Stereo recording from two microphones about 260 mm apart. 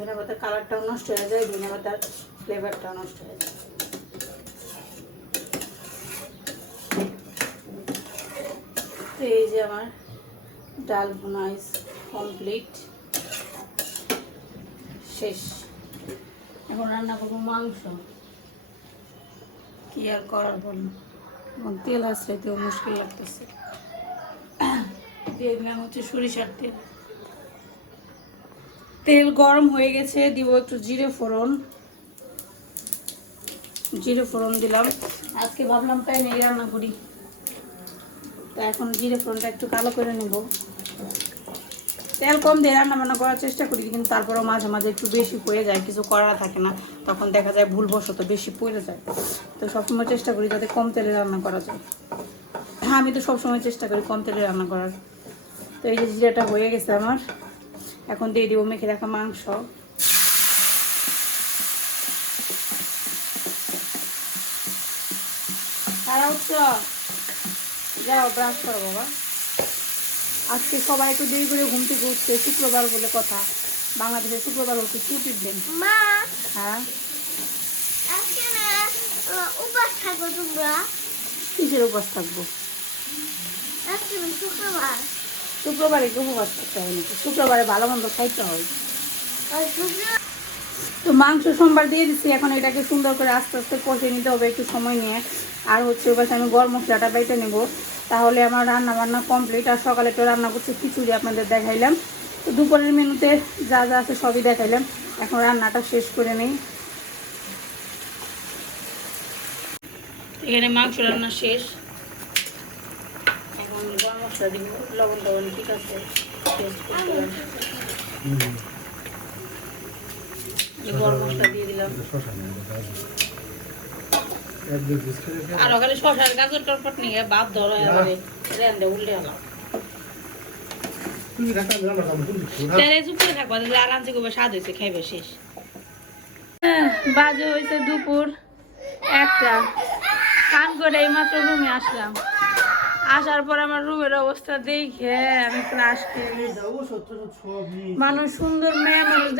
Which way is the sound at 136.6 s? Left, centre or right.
Centre.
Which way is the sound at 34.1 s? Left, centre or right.
Left.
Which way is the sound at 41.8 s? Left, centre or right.
Centre.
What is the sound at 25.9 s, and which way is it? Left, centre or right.
Speech, left.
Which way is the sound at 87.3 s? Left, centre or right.
Centre.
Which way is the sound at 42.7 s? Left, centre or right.
Centre.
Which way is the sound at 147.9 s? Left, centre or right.
Centre.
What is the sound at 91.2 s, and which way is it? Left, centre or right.
Speech, centre.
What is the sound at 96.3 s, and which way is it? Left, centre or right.
Speech, centre.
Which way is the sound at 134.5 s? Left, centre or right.
Centre.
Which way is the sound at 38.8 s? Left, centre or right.
Centre.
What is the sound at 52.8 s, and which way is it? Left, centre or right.
Speech, centre.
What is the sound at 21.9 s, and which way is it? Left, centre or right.
Speech, centre.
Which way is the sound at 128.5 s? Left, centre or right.
Right.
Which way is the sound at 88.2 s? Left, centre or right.
Centre.